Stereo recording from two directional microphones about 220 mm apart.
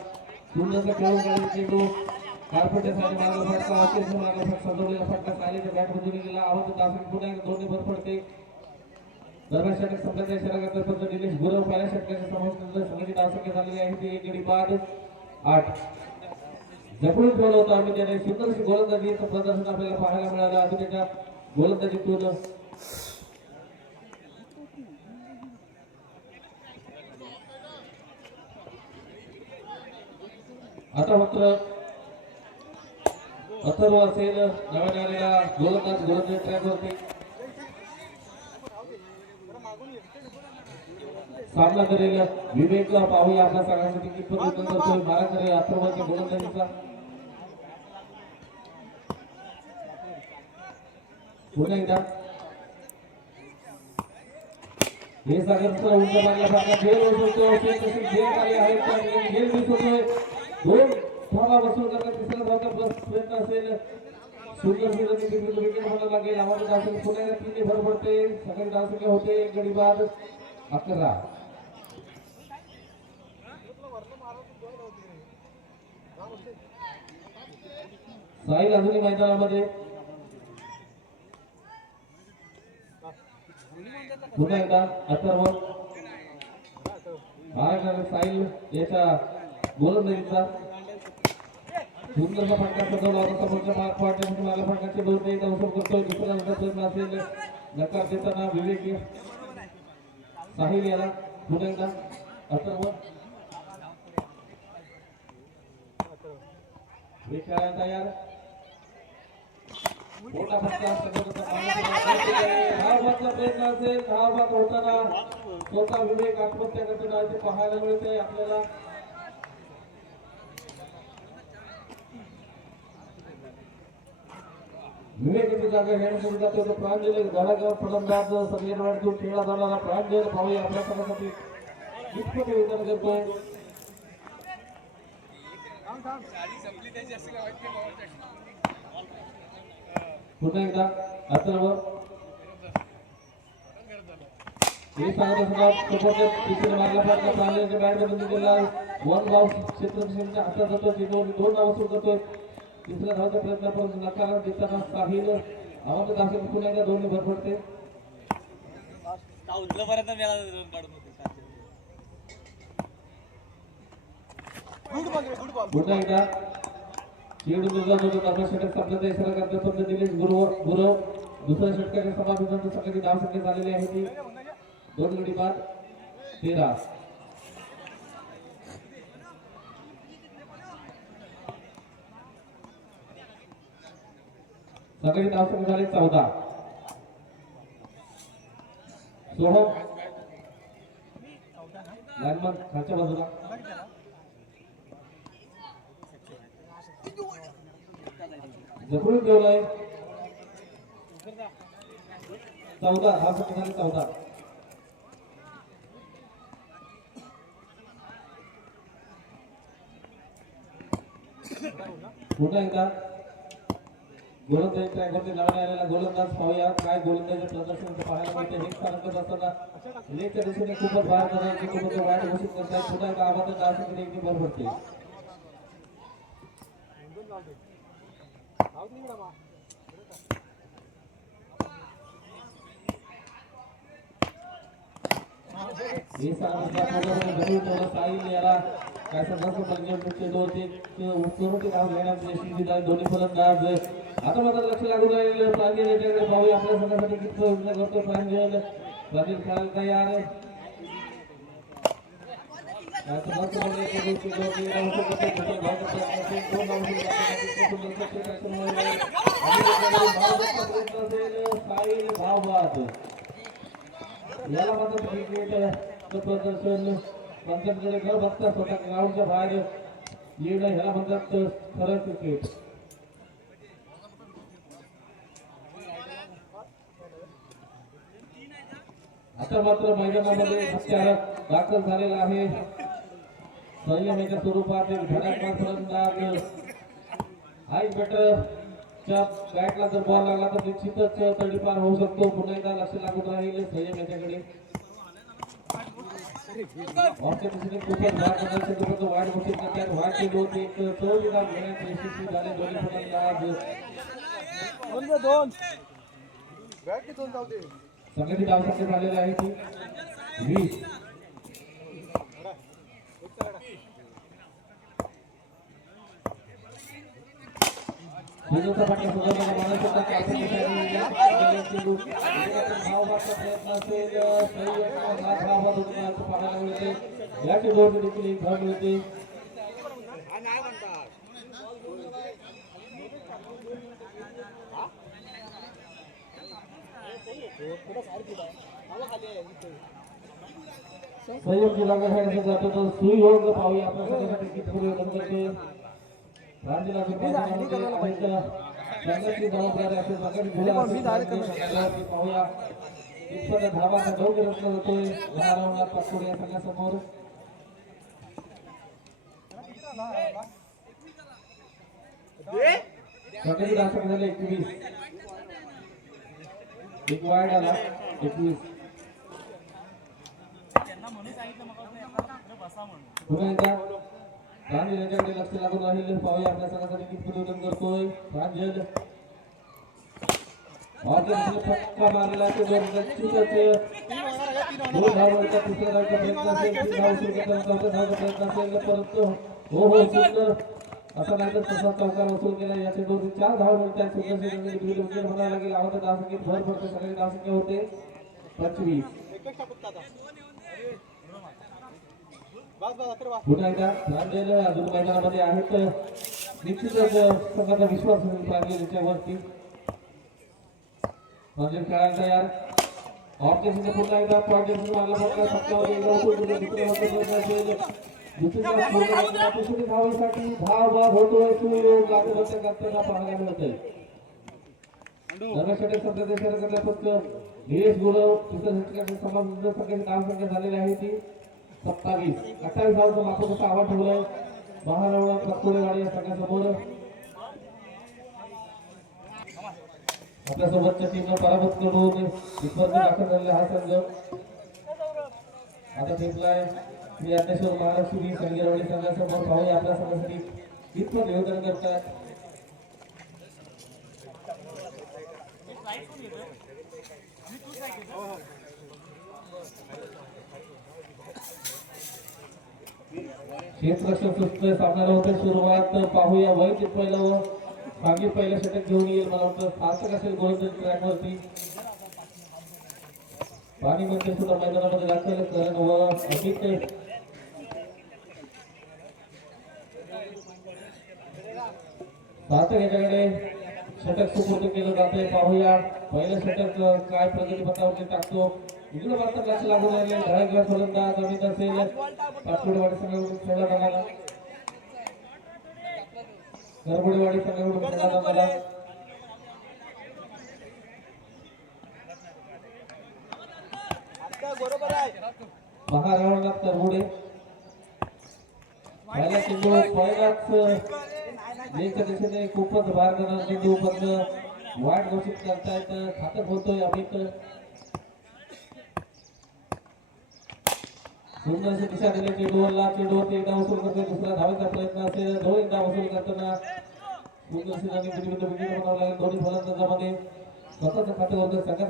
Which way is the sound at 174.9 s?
50° right (ahead or behind).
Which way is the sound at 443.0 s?
50° right (ahead or behind).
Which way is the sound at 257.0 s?
50° left (ahead or behind).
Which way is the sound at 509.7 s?
45° right (ahead or behind).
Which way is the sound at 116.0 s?
50° right (ahead or behind).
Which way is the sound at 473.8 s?
50° right (ahead or behind).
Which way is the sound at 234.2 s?
10° right (ahead or behind).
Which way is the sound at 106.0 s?
15° right (ahead or behind).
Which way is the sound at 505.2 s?
40° right (ahead or behind).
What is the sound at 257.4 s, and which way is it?
Goat, 50° left (ahead or behind).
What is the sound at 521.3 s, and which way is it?
Mantra, 50° right (ahead or behind).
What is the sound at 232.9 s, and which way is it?
Basketball bounce, 10° right (ahead or behind).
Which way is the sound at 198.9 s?
50° right (ahead or behind).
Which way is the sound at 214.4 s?
50° right (ahead or behind).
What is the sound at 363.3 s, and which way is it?
A man's voice, 45° right (ahead or behind).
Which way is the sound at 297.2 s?
50° right (ahead or behind).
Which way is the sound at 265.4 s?
50° right (ahead or behind).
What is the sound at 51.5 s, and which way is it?
A man's voice, 50° right (ahead or behind).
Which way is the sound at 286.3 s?
35° right (ahead or behind).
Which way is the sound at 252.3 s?
35° right (ahead or behind).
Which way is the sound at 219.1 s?
50° right (ahead or behind).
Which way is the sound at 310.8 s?
50° right (ahead or behind).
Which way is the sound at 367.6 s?
50° left (ahead or behind).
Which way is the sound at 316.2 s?
10° right (ahead or behind).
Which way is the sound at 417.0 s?
40° right (ahead or behind).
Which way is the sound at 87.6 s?
50° right (ahead or behind).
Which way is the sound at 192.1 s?
50° right (ahead or behind).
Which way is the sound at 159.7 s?
50° left (ahead or behind).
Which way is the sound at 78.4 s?
50° right (ahead or behind).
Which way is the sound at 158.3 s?
10° right (ahead or behind).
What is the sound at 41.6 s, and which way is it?
A man's voice, 50° right (ahead or behind).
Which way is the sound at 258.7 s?
30° left (ahead or behind).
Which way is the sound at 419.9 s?
45° right (ahead or behind).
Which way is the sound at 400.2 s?
50° right (ahead or behind).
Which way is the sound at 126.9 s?
25° right (ahead or behind).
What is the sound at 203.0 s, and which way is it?
Speech, 50° right (ahead or behind).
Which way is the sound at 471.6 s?
50° left (ahead or behind).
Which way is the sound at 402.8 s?
25° right (ahead or behind).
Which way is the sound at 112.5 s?
50° right (ahead or behind).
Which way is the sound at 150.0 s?
50° right (ahead or behind).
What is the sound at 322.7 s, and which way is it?
A man's voice, 50° right (ahead or behind).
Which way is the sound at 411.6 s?
55° right (ahead or behind).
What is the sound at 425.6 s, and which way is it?
A man's voice, 45° right (ahead or behind).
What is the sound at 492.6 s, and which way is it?
A man's voice, 50° right (ahead or behind).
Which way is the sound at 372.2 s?
10° right (ahead or behind).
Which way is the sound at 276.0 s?
35° left (ahead or behind).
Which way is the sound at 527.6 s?
55° right (ahead or behind).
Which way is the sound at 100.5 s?
50° right (ahead or behind).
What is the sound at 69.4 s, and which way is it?
Speech, 50° right (ahead or behind).